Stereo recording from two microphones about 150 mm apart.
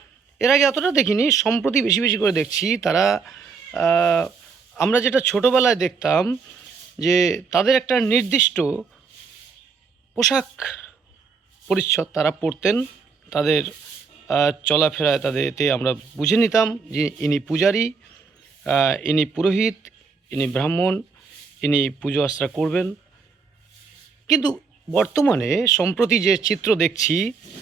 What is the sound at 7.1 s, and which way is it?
A man's voice, 20° left (ahead or behind).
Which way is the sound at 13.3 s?
Centre (ahead or behind).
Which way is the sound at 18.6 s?
Centre (ahead or behind).